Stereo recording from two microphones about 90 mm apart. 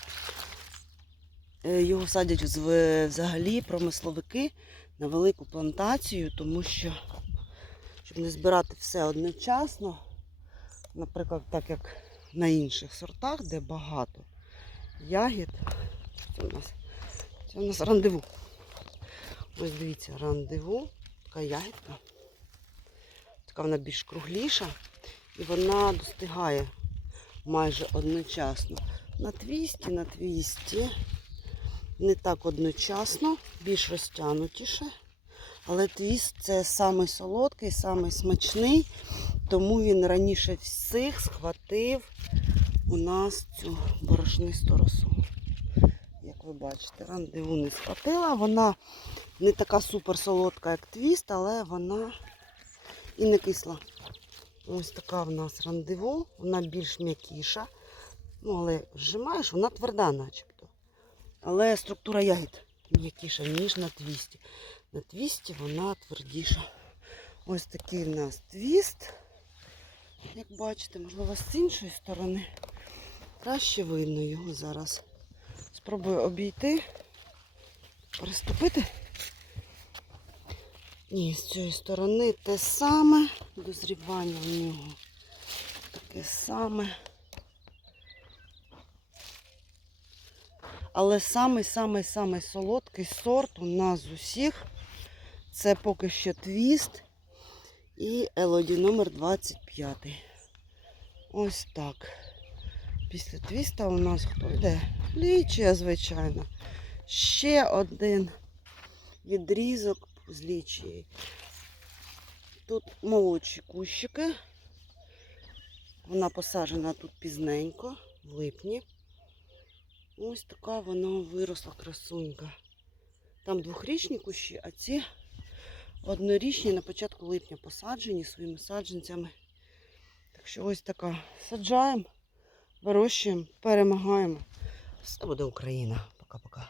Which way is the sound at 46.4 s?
50° right (ahead or behind).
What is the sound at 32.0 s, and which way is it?
Speech, 40° right (ahead or behind).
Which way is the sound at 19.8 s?
15° left (ahead or behind).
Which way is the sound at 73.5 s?
55° right (ahead or behind).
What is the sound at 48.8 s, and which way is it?
Speech, 55° left (ahead or behind).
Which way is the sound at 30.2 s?
40° right (ahead or behind).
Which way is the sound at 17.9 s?
15° left (ahead or behind).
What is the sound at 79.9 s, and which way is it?
Walk, 55° right (ahead or behind).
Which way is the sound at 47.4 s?
15° left (ahead or behind).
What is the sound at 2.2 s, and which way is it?
Speech, centre (ahead or behind).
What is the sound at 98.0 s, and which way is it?
Speech, 50° right (ahead or behind).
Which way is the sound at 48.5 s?
40° left (ahead or behind).